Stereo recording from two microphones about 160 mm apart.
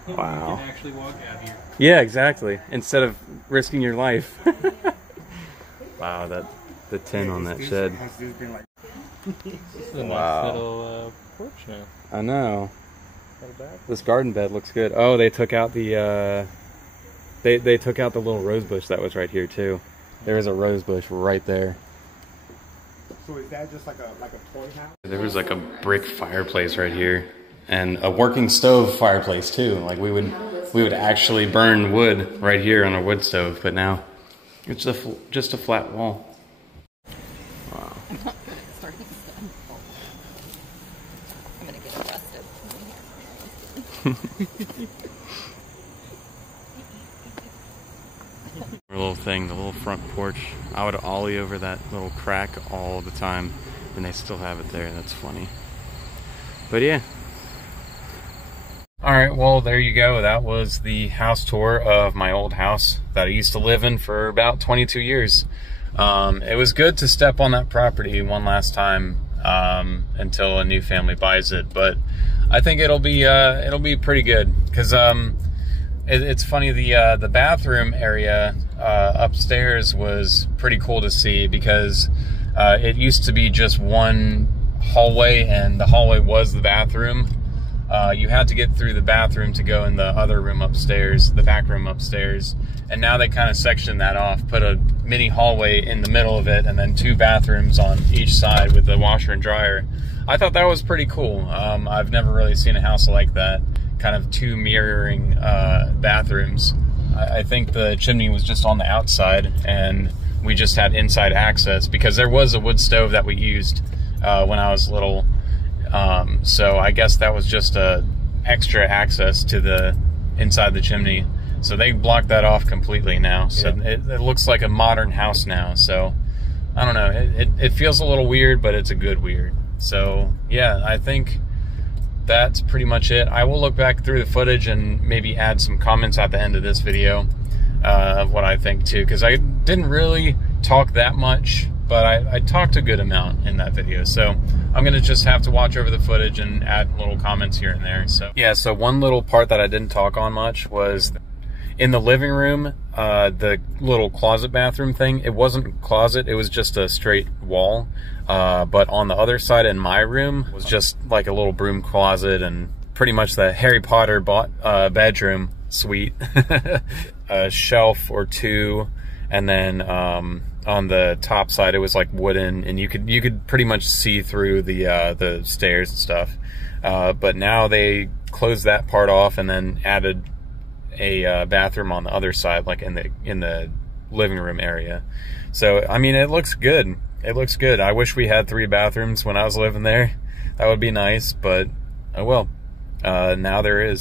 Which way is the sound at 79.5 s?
20° right (ahead or behind).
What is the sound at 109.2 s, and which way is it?
Speech, 15° right (ahead or behind).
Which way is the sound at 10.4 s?
45° left (ahead or behind).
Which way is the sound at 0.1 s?
15° right (ahead or behind).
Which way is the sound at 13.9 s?
20° right (ahead or behind).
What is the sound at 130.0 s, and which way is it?
Speech, 15° right (ahead or behind).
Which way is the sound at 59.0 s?
15° right (ahead or behind).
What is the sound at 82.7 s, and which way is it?
Speech, 10° right (ahead or behind).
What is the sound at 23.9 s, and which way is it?
Speech, 20° left (ahead or behind).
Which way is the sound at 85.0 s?
25° right (ahead or behind).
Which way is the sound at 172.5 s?
10° right (ahead or behind).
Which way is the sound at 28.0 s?
15° right (ahead or behind).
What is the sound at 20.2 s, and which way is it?
Speech, 25° right (ahead or behind).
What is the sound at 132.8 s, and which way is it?
Speech, 20° right (ahead or behind).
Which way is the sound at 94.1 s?
15° right (ahead or behind).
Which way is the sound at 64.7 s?
15° right (ahead or behind).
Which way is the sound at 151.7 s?
15° right (ahead or behind).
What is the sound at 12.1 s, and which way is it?
Speech, 20° right (ahead or behind).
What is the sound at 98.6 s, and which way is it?
Speech, 10° right (ahead or behind).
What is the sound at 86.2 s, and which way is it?
Speech, 15° right (ahead or behind).